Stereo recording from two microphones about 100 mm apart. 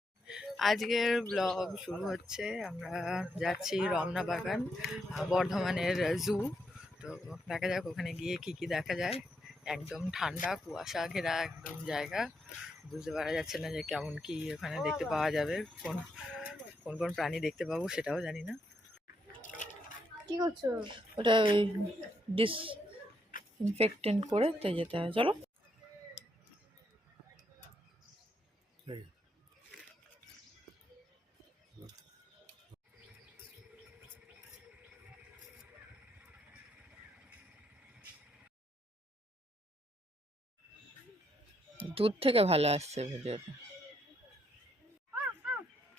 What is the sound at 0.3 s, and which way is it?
Speech, 5° right (ahead or behind).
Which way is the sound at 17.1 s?
Centre (ahead or behind).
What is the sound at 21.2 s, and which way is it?
Speech, 55° right (ahead or behind).